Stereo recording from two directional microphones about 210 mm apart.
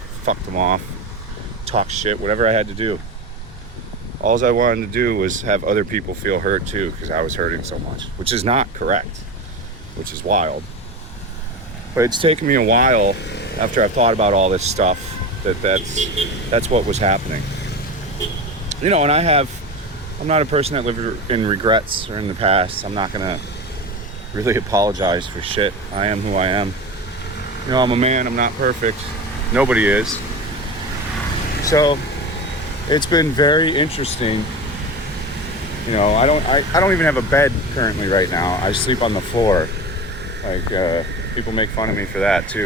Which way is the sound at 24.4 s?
15° right (ahead or behind).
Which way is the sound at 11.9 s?
20° right (ahead or behind).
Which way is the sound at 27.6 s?
20° right (ahead or behind).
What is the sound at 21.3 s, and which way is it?
Speech, 20° right (ahead or behind).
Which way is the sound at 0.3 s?
35° right (ahead or behind).